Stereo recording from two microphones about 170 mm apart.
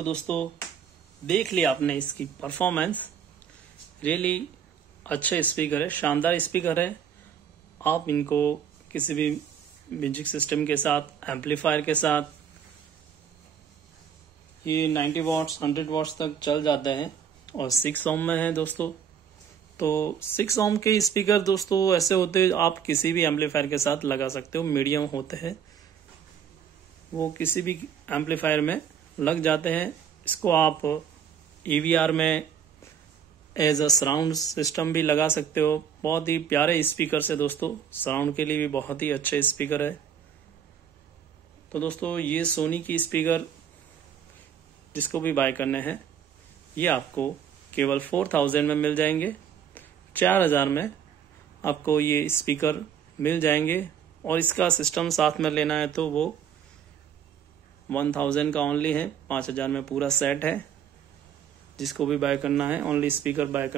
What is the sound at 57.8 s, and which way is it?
Speech, 10° left (ahead or behind).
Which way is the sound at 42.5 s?
10° left (ahead or behind).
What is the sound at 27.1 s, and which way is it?
Speech, 15° left (ahead or behind).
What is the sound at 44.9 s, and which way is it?
Speech, 10° left (ahead or behind).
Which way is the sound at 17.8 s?
10° left (ahead or behind).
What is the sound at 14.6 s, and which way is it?
Speech, 15° left (ahead or behind).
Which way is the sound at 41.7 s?
10° left (ahead or behind).